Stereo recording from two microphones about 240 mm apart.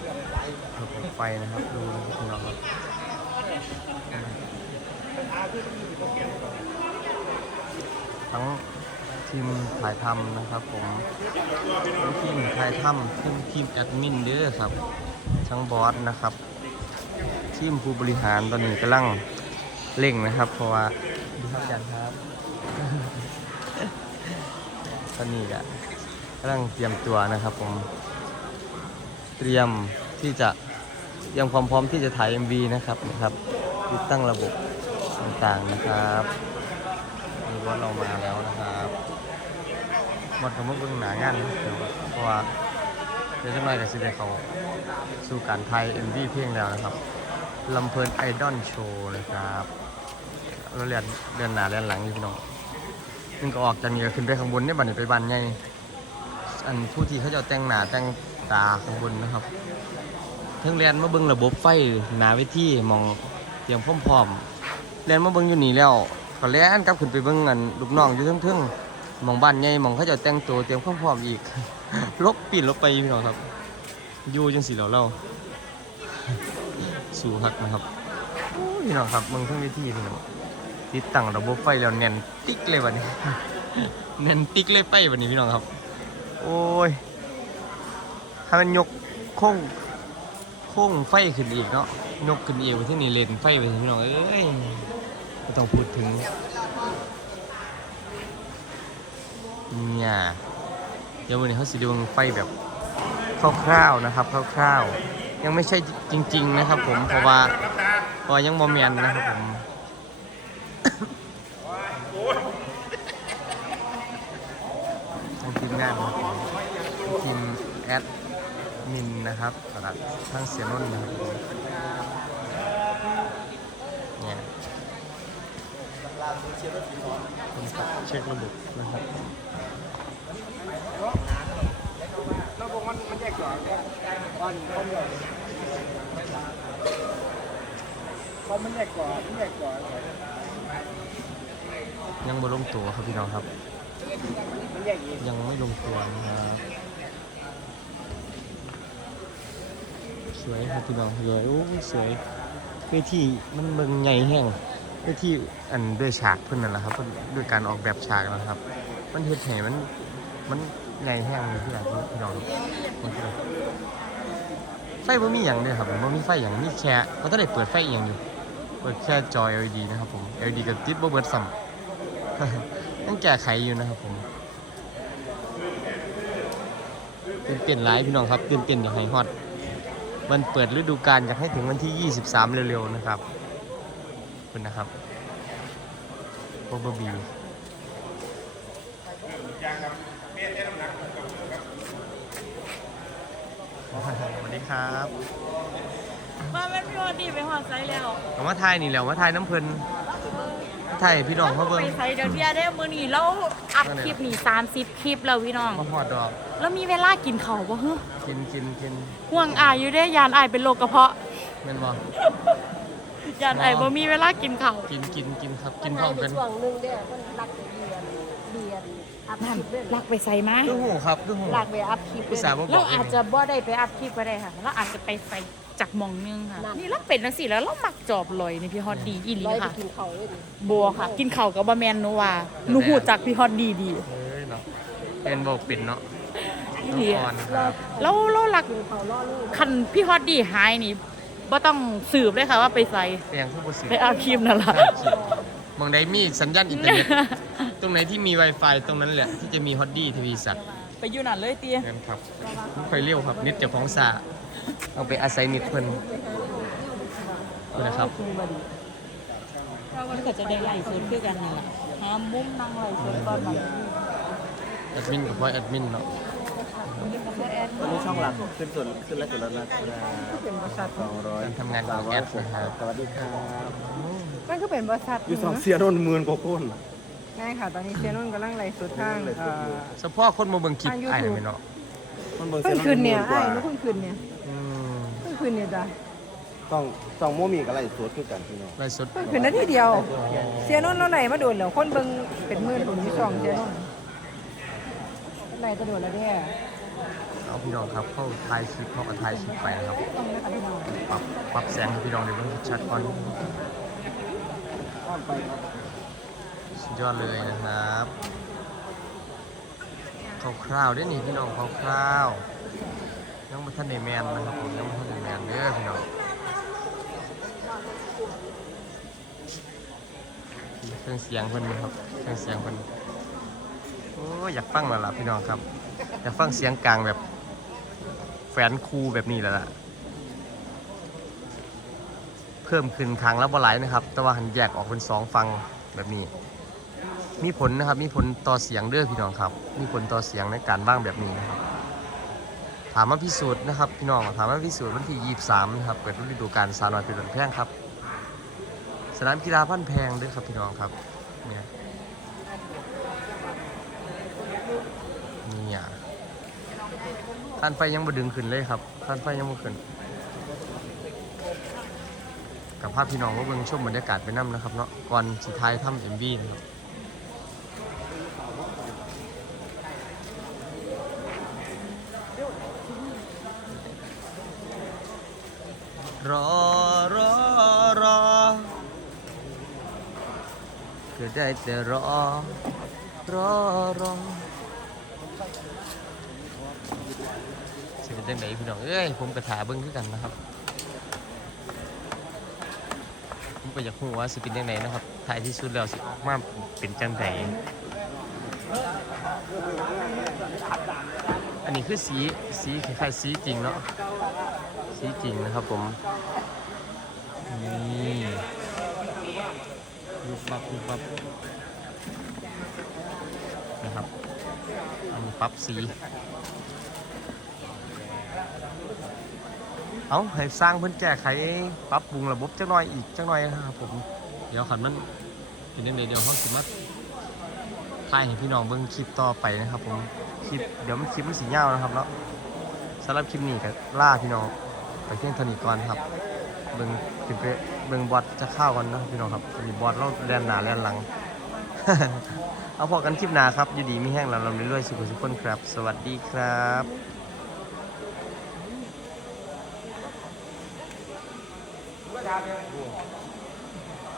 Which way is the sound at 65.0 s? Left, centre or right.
Centre.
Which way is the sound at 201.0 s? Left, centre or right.
Centre.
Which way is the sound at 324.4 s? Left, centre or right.
Centre.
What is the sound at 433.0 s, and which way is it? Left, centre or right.
Speech, centre.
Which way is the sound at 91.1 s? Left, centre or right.
Centre.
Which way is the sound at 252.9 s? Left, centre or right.
Centre.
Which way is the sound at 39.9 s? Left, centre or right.
Left.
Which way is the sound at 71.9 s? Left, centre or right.
Centre.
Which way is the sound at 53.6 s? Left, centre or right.
Centre.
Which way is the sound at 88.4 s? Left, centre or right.
Centre.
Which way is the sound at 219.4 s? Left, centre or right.
Centre.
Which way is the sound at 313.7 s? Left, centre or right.
Centre.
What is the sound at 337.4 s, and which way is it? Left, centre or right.
Speech, centre.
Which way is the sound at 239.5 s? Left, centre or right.
Centre.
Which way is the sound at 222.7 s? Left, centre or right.
Left.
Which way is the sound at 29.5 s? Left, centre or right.
Centre.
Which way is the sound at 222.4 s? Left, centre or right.
Centre.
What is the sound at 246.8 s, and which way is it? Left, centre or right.
A woman's voice, centre.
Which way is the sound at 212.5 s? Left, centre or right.
Centre.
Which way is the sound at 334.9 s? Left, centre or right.
Centre.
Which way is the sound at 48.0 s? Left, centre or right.
Centre.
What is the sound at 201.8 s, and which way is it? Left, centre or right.
Speech, centre.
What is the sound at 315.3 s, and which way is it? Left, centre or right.
Speech, centre.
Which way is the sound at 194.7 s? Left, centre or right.
Centre.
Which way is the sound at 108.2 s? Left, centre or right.
Centre.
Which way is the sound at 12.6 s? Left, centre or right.
Centre.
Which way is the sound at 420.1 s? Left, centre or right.
Centre.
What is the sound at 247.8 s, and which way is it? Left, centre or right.
A man's voice, centre.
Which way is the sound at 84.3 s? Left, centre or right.
Right.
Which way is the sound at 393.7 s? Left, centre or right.
Centre.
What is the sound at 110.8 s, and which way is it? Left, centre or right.
Cough, centre.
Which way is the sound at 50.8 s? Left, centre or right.
Centre.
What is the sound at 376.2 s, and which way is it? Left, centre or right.
Mantra, centre.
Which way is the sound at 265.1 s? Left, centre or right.
Centre.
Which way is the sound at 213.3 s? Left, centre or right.
Centre.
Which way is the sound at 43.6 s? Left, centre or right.
Centre.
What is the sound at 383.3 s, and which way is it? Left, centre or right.
Speech, centre.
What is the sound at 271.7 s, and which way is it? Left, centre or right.
Speech, centre.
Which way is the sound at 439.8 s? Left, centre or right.
Centre.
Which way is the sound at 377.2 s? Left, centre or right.
Right.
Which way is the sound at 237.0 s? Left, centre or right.
Centre.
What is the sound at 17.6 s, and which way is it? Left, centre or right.
Speech, centre.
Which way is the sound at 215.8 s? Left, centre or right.
Centre.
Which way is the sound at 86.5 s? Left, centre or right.
Centre.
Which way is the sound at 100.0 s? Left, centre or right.
Centre.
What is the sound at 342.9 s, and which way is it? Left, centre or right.
Speech, centre.